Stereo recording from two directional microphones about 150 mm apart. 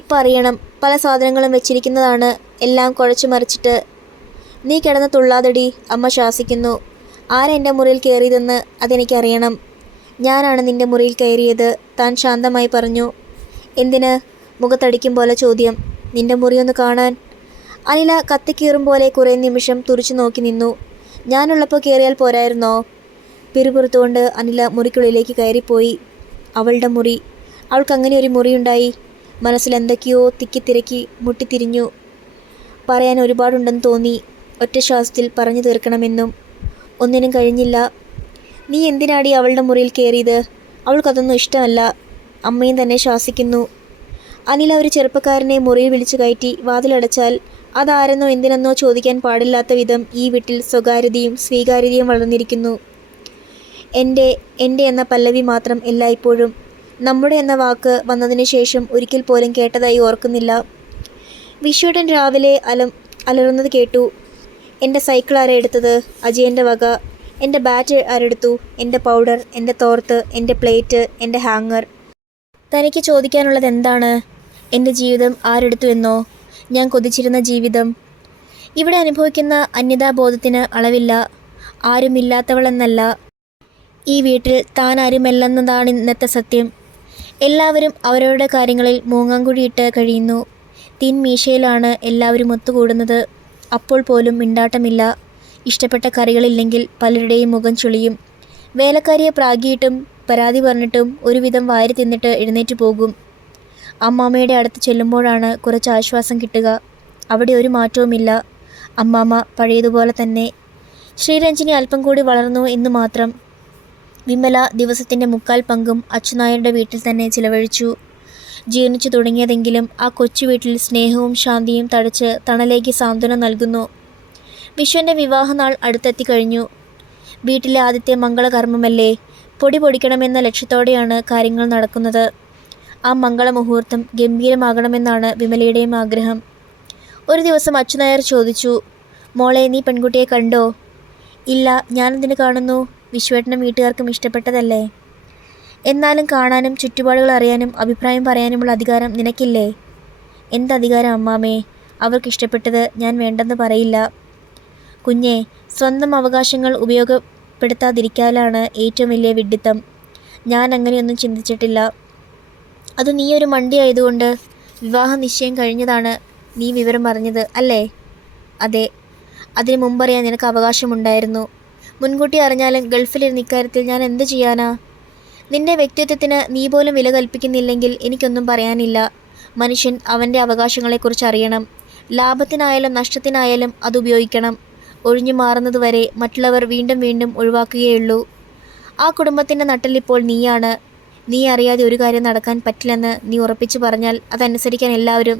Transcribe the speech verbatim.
പറയണം, പല സാധനങ്ങളും വെച്ചിരിക്കുന്നതാണ്, എല്ലാം കുഴച്ചു മറിച്ചിട്ട്. നീ കിടന്ന് തുള്ളാതെടി, അമ്മ ശാസിക്കുന്നു. ആരെൻ്റെ മുറിയിൽ കയറിയതെന്ന് അതെനിക്കറിയണം. ഞാനാണ് നിൻ്റെ മുറിയിൽ കയറിയത്, താൻ ശാന്തമായി പറഞ്ഞു. എന്തിന്? മുഖത്തടിക്കും പോലെ ചോദ്യം. നിൻ്റെ മുറിയൊന്ന് കാണാൻ. അനില കത്തിക്കീറും പോലെ കുറേ നിമിഷം തുറിച്ചു നോക്കി നിന്നു. ഞാനുള്ളപ്പോൾ കയറിയാൽ പോരായിരുന്നോ? പിറുപിറുത്തുകൊണ്ട് അനില മുറിക്കുള്ളിലേക്ക് കയറിപ്പോയി. അവളുടെ മുറി. അവൾക്കങ്ങനെ ഒരു മുറിയുണ്ടായി. മനസ്സിലെന്തൊക്കെയോ തിക്കിത്തിരക്കി മുട്ടിത്തിരിഞ്ഞു. പറയാൻ ഒരുപാടുണ്ടെന്ന് തോന്നി. ഒറ്റ ശ്വാസത്തിൽ പറഞ്ഞു തീർക്കണമെന്നും. ഒന്നിനും കഴിഞ്ഞില്ല. നീ എന്തിനാടി അവളുടെ മുറിയിൽ കയറിയത്? അവൾക്കതൊന്നും ഇഷ്ടമല്ല. അമ്മയും തന്നെ ശാസിക്കുന്നു. അനില ഒരു ചെറുപ്പക്കാരനെ മുറിയിൽ വിളിച്ചു കയറ്റി വാതിലടച്ചാൽ അതാരെന്നോ എന്തിനെന്നോ ചോദിക്കാൻ പാടില്ലാത്ത വിധം ഈ വീട്ടിൽ സ്വകാര്യതയും സ്വീകാര്യതയും വളർന്നിരിക്കുന്നു. എൻ്റെ എൻ്റെ എന്ന പല്ലവി മാത്രം എല്ലായ്പ്പോഴും. നമ്മുടെ എന്ന വാക്ക് വന്നതിന് ശേഷം ഒരിക്കൽ പോലും കേട്ടതായി ഓർക്കുന്നില്ല. വിശ്വേട്ടൻ രാവിലെ അലം അലറുന്നത് കേട്ടു. എൻ്റെ സൈക്കിൾ ആരെ എടുത്തത്? അജയൻ്റെ വക. എൻ്റെ ബാറ്റ് ആരെടുത്തു? എൻ്റെ പൗഡർ, എൻ്റെ തോർത്ത്, എൻ്റെ പ്ലേറ്റ്, എൻ്റെ ഹാങ്ങർ. തനിക്ക് ചോദിക്കാനുള്ളത് എന്താണ്? എൻ്റെ ജീവിതം ആരെടുത്തു എന്നോ? ഞാൻ കൊതിച്ചിരുന്ന ജീവിതം. ഇവിടെ അനുഭവിക്കുന്ന അന്യതാബോധത്തിന് അളവില്ല. ആരുമില്ലാത്തവളെന്നല്ല, ഈ വീട്ടിൽ താൻ ആരുമല്ലെന്നതാണ് ഇന്നത്തെ സത്യം. എല്ലാവരും അവരവരുടെ കാര്യങ്ങളിൽ മൂങ്ങാങ്കുഴിയിട്ട് കഴിയുന്നു. തിന്മീശയിലാണ് എല്ലാവരും ഒത്തുകൂടുന്നത്. അപ്പോൾ പോലും മിണ്ടാട്ടമില്ല. ഇഷ്ടപ്പെട്ട കറികളില്ലെങ്കിൽ പലരുടെയും മുഖം ചുളിയും. വേലക്കാരിയെ പ്രാഗിയിട്ടും പരാതി പറഞ്ഞിട്ടും ഒരുവിധം വാരി തിന്നിട്ട് എഴുന്നേറ്റ് പോകും. അമ്മാമ്മയുടെ അടുത്ത് ചെല്ലുമ്പോഴാണ് കുറച്ച് ആശ്വാസം കിട്ടുക. അവിടെ ഒരു മാറ്റവുമില്ല. അമ്മാമ്മ പഴയതുപോലെ തന്നെ. ശ്രീരഞ്ജിനി അല്പം കൂടി വളർന്നു എന്ന് മാത്രം. വിമല ദിവസത്തിൻ്റെ മുക്കാൽ പങ്കും അച്ഛനായരുടെ വീട്ടിൽ തന്നെ ചിലവഴിച്ചു. ജീർണിച്ചു തുടങ്ങിയതെങ്കിലും ആ കൊച്ചു വീട്ടിൽ സ്നേഹവും ശാന്തിയും തഴച്ച് തണലേക്ക് സാന്ത്വനം നൽകുന്നു. വിശ്വൻ്റെ വിവാഹനാൾ അടുത്തെത്തി കഴിഞ്ഞു. വീട്ടിലെ ആദ്യത്തെ മംഗളകർമ്മമല്ലേ. പൊടി പൊടിക്കണമെന്ന ലക്ഷ്യത്തോടെയാണ് കാര്യങ്ങൾ നടക്കുന്നത്. ആ മംഗളമുഹൂർത്തം ഗംഭീരമാകണമെന്നാണ് വിമലയുടെയും ആഗ്രഹം. ഒരു ദിവസം അച്ഛനായർ ചോദിച്ചു, മോളെ നീ പെൺകുട്ടിയെ കണ്ടോ? ഇല്ല, ഞാനെന്തിനു കാണുന്നു? വിശ്വേട്ടനും വീട്ടുകാർക്കും ഇഷ്ടപ്പെട്ടതല്ലേ. എന്നാലും കാണാനും ചുറ്റുപാടുകൾ അറിയാനും അഭിപ്രായം പറയാനുമുള്ള അധികാരം നിനക്കില്ലേ? എന്തധികാരം അമ്മാമേ? അവർക്കിഷ്ടപ്പെട്ടത് ഞാൻ വേണ്ടെന്ന് പറയില്ല. കുഞ്ഞെ, സ്വന്തം അവകാശങ്ങൾ ഉപയോഗപ്പെടുത്താതിരിക്കാനാണ് ഏറ്റവും വലിയ വിഡ്ഢിത്തം. ഞാൻ അങ്ങനെയൊന്നും ചിന്തിച്ചിട്ടില്ല. അത് നീ ഒരു മണ്ടി ആയതുകൊണ്ട്. വിവാഹ നിശ്ചയം കഴിഞ്ഞതാണ് നീ വിവരം പറഞ്ഞത് അല്ലേ? അതെ. അതിന് മുമ്പറിയാൻ നിനക്ക് അവകാശമുണ്ടായിരുന്നു. മുൻകൂട്ടി അറിഞ്ഞാലും ഗൾഫിലിരുന്ന ഇക്കാര്യത്തിൽ ഞാൻ എന്ത് ചെയ്യാനാ? നിന്റെ വ്യക്തിത്വത്തിന് നീ പോലും വില കൽപ്പിക്കുന്നില്ലെങ്കിൽ എനിക്കൊന്നും പറയാനില്ല. മനുഷ്യൻ അവൻ്റെ അവകാശങ്ങളെക്കുറിച്ച് അറിയണം. ലാഭത്തിനായാലും നഷ്ടത്തിനായാലും അതുപയോഗിക്കണം. ഒഴിഞ്ഞു മാറുന്നതുവരെ മറ്റുള്ളവർ വീണ്ടും വീണ്ടും ഒഴിവാക്കുകയുള്ളൂ. ആ കുടുംബത്തിൻ്റെ നട്ടെല്ലിപ്പോൾ നീയാണ്. നീ അറിയാതെ ഒരു കാര്യം നടക്കാൻ പറ്റില്ലെന്ന് നീ ഉറപ്പിച്ചു പറഞ്ഞാൽ അതനുസരിക്കാൻ എല്ലാവരും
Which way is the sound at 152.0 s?
30° right (ahead or behind).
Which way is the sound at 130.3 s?
30° right (ahead or behind).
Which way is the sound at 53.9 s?
30° right (ahead or behind).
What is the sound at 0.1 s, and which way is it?
A woman's voice, 25° right (ahead or behind).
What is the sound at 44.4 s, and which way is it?
A woman's voice, 30° right (ahead or behind).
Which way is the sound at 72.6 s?
30° right (ahead or behind).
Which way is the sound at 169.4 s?
30° right (ahead or behind).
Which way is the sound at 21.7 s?
25° right (ahead or behind).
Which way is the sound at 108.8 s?
35° right (ahead or behind).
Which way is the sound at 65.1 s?
30° right (ahead or behind).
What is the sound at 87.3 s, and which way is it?
A woman's voice, 40° right (ahead or behind).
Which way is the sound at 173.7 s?
30° right (ahead or behind).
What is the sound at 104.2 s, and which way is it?
A woman's voice, 30° right (ahead or behind).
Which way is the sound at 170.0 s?
30° right (ahead or behind).